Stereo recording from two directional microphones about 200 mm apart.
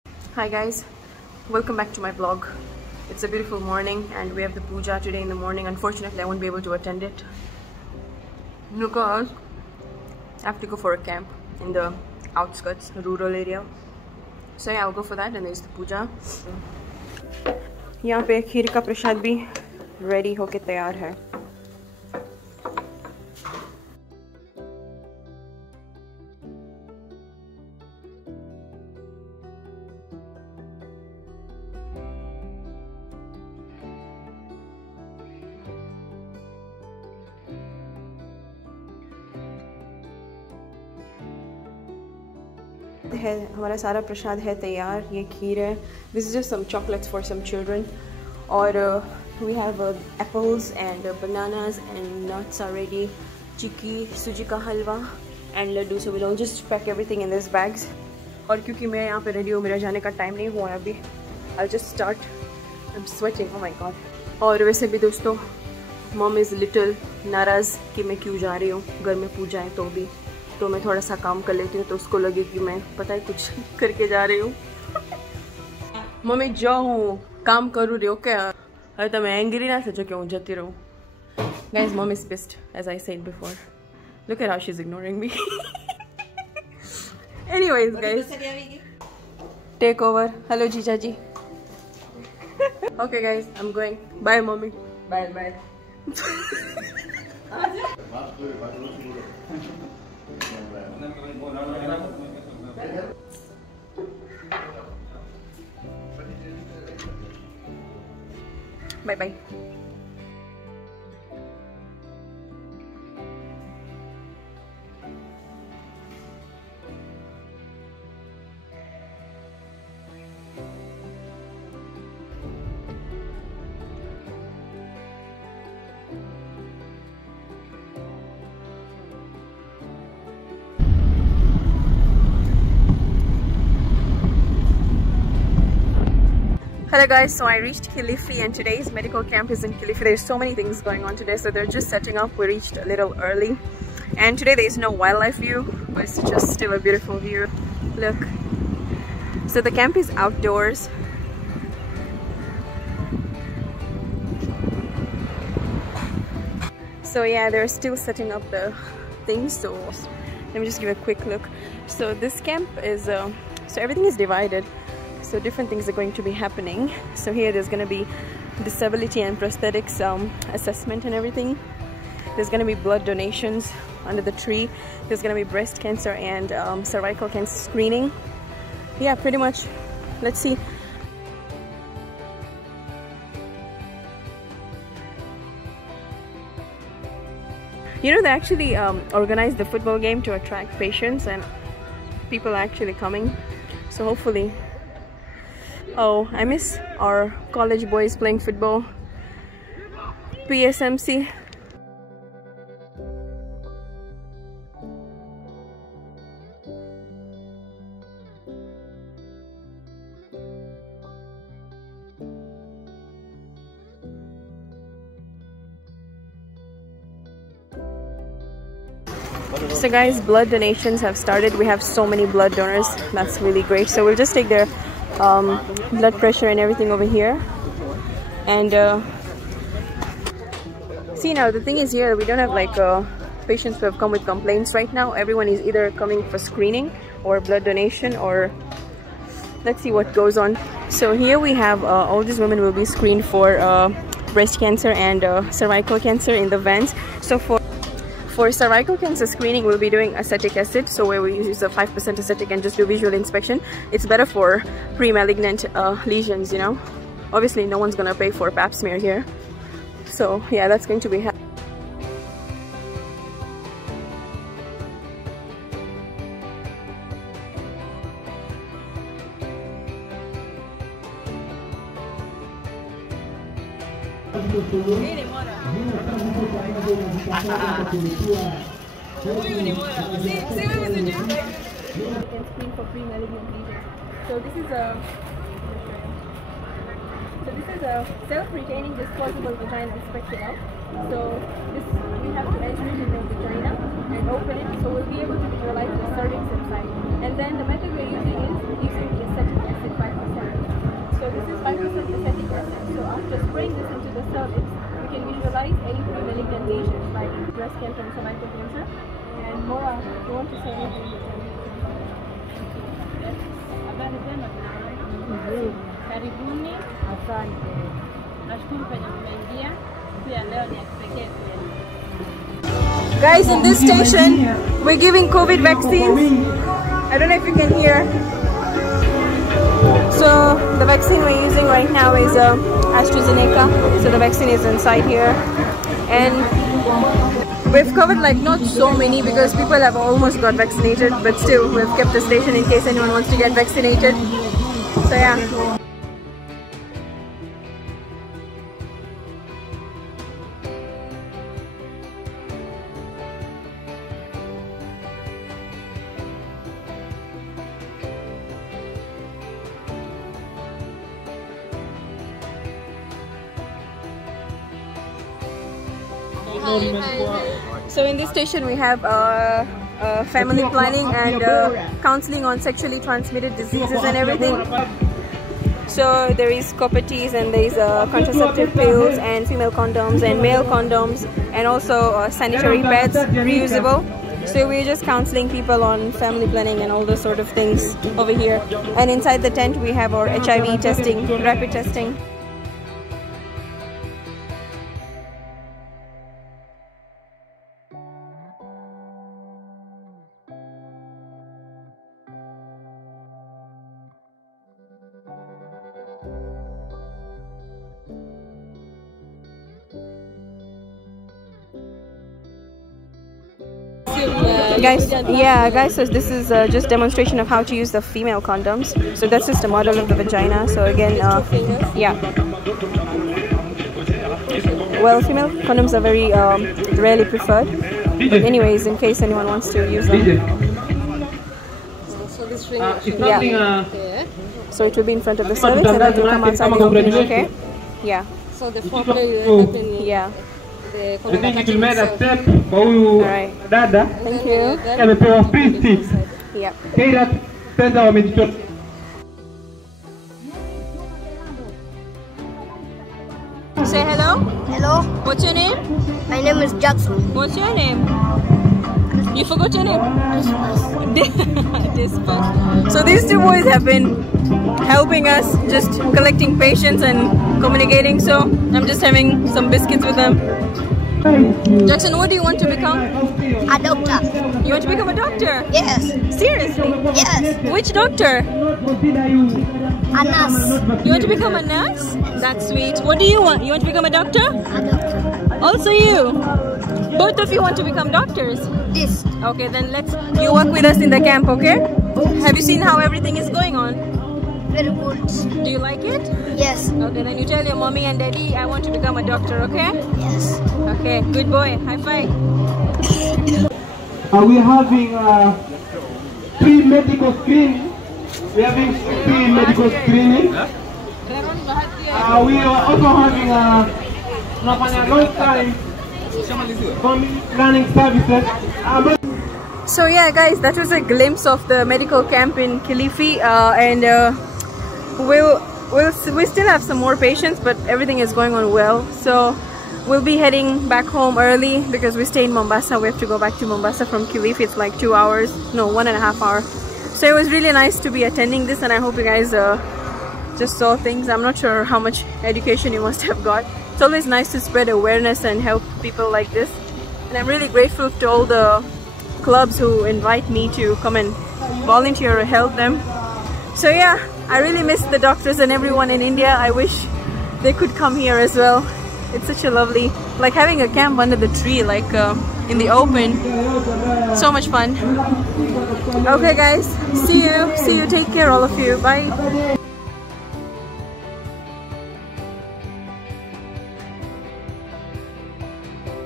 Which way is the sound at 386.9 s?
30° right (ahead or behind).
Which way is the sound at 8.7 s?
10° right (ahead or behind).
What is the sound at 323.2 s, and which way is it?
A woman's voice, 15° right (ahead or behind).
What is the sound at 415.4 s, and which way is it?
A woman's voice, 5° right (ahead or behind).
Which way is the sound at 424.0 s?
5° right (ahead or behind).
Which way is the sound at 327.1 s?
15° right (ahead or behind).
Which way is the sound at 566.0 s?
10° right (ahead or behind).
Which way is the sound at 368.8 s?
10° right (ahead or behind).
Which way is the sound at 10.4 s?
15° right (ahead or behind).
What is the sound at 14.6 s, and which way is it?
Speech, 15° right (ahead or behind).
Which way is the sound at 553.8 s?
10° right (ahead or behind).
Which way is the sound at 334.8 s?
5° right (ahead or behind).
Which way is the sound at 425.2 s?
10° right (ahead or behind).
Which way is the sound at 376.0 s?
10° right (ahead or behind).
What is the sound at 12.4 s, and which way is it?
Speech, 10° right (ahead or behind).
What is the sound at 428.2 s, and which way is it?
Speech, 5° right (ahead or behind).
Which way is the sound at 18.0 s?
5° left (ahead or behind).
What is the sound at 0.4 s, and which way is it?
Speech, 15° right (ahead or behind).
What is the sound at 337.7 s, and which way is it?
A woman's voice, 15° right (ahead or behind).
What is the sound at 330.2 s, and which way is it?
A woman's voice, 15° right (ahead or behind).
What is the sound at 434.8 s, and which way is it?
A woman's voice, 20° right (ahead or behind).